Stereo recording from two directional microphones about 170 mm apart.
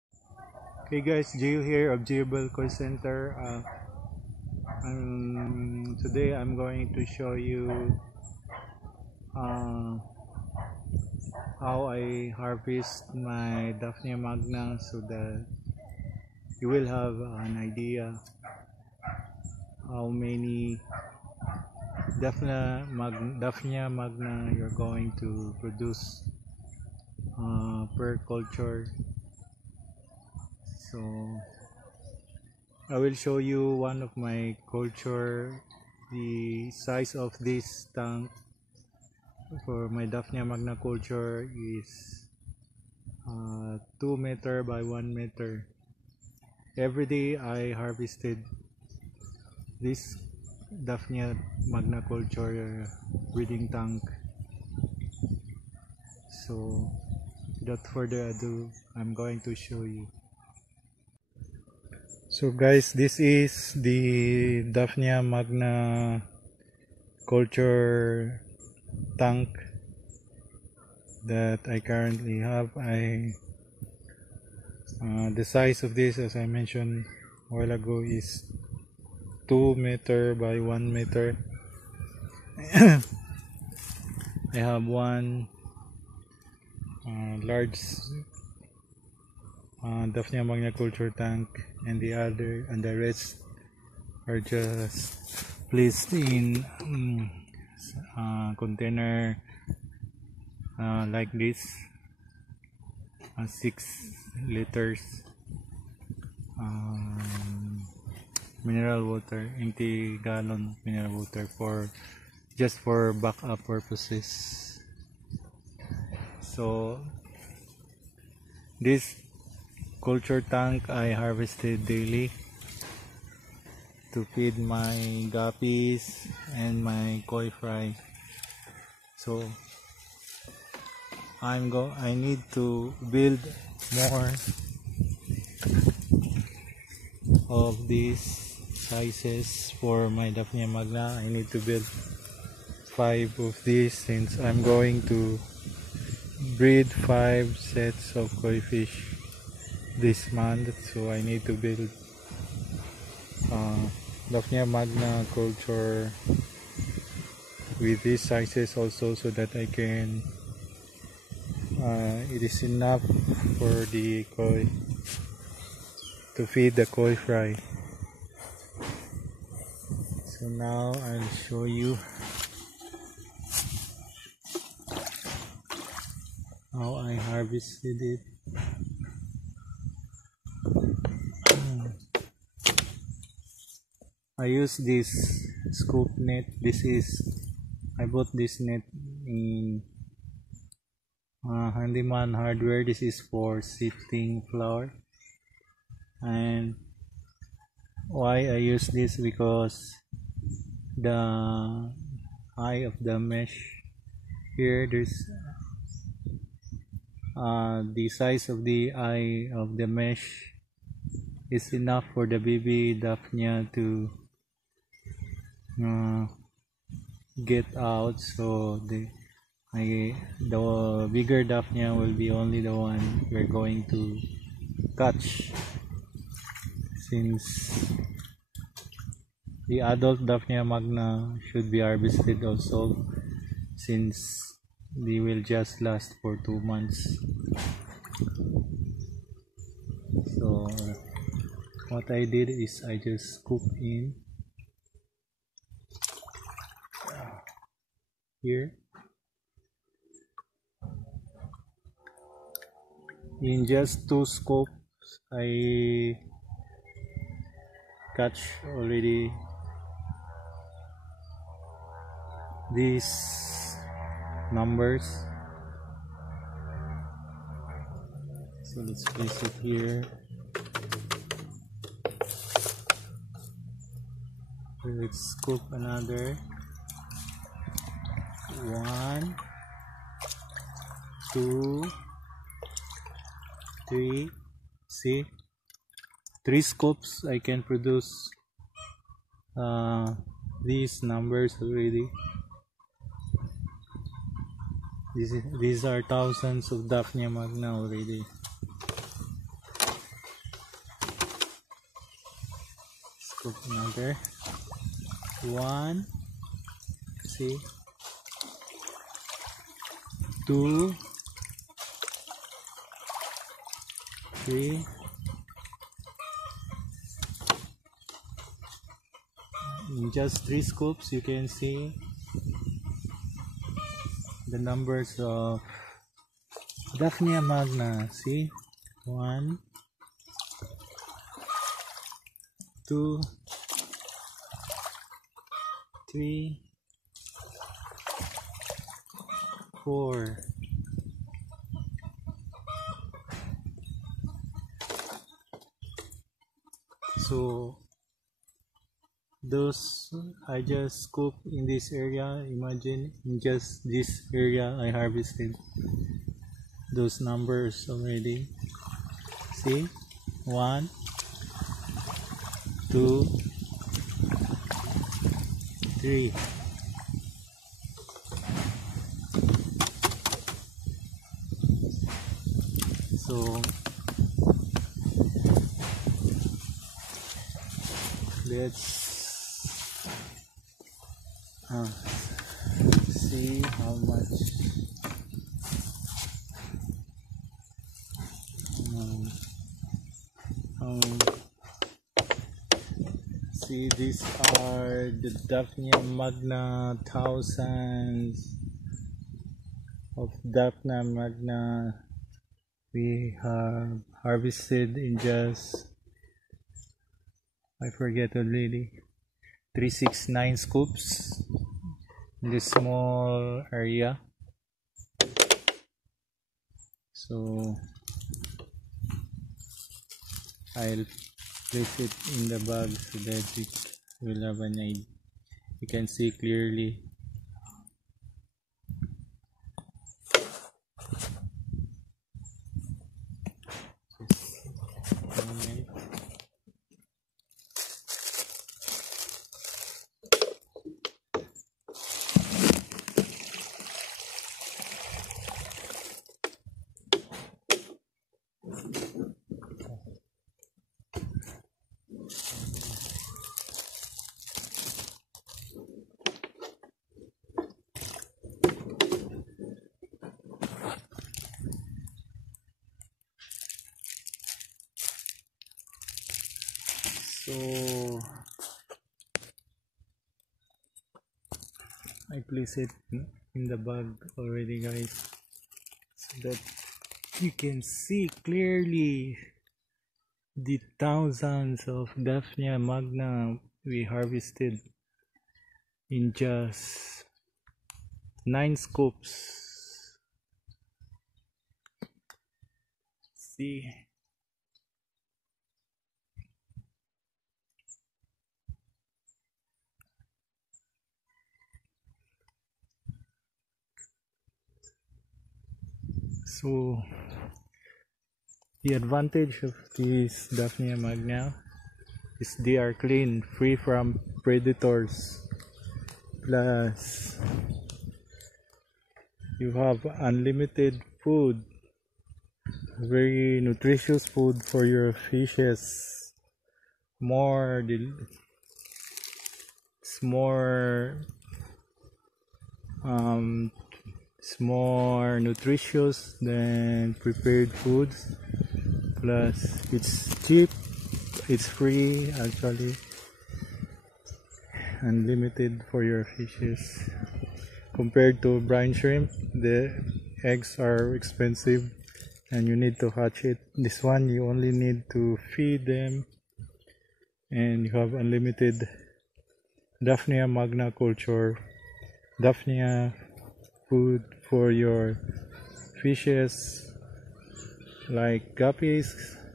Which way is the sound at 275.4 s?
20° right (ahead or behind).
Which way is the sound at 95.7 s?
10° right (ahead or behind).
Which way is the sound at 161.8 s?
15° left (ahead or behind).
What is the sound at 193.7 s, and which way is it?
Speech, 20° right (ahead or behind).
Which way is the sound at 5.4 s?
Centre (ahead or behind).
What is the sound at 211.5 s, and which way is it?
Speech, 20° right (ahead or behind).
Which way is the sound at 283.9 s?
20° right (ahead or behind).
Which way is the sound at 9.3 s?
Centre (ahead or behind).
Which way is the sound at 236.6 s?
25° right (ahead or behind).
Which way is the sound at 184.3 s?
20° right (ahead or behind).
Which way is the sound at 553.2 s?
15° left (ahead or behind).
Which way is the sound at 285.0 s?
20° right (ahead or behind).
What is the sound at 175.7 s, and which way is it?
Water, centre (ahead or behind).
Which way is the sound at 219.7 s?
20° right (ahead or behind).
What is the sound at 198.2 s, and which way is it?
Speech, 20° right (ahead or behind).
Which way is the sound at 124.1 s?
20° left (ahead or behind).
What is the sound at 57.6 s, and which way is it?
Speech, centre (ahead or behind).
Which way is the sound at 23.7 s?
Centre (ahead or behind).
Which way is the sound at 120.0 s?
Centre (ahead or behind).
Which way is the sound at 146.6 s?
5° left (ahead or behind).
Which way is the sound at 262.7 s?
20° right (ahead or behind).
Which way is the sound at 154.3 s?
20° left (ahead or behind).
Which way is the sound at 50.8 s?
Centre (ahead or behind).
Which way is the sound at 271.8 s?
20° right (ahead or behind).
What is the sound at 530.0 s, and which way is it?
Speech, centre (ahead or behind).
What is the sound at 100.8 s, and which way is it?
Speech, 5° right (ahead or behind).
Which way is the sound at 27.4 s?
Centre (ahead or behind).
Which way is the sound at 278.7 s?
Centre (ahead or behind).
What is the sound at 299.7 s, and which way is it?
Vehicle, 25° right (ahead or behind).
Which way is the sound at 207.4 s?
20° right (ahead or behind).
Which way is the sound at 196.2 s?
25° right (ahead or behind).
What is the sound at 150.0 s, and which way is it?
Speech, 5° right (ahead or behind).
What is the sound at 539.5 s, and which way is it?
Speech, 20° left (ahead or behind).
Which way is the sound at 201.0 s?
25° right (ahead or behind).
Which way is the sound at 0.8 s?
5° left (ahead or behind).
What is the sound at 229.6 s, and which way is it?
Speech, 20° right (ahead or behind).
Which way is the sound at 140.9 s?
20° left (ahead or behind).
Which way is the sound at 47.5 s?
Centre (ahead or behind).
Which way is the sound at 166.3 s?
Centre (ahead or behind).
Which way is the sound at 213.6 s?
15° right (ahead or behind).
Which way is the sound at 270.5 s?
Centre (ahead or behind).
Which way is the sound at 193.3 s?
5° right (ahead or behind).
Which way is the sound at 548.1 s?
10° left (ahead or behind).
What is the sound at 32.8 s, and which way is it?
Speech, centre (ahead or behind).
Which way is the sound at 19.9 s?
Centre (ahead or behind).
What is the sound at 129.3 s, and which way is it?
Speech, 20° left (ahead or behind).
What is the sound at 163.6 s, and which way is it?
Speech, 5° right (ahead or behind).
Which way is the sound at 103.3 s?
Centre (ahead or behind).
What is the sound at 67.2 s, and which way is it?
Speech, centre (ahead or behind).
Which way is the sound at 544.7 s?
20° left (ahead or behind).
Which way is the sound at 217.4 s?
20° right (ahead or behind).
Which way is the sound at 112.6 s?
20° right (ahead or behind).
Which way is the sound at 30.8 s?
Centre (ahead or behind).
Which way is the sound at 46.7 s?
Centre (ahead or behind).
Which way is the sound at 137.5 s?
40° left (ahead or behind).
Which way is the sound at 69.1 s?
Centre (ahead or behind).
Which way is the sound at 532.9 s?
Centre (ahead or behind).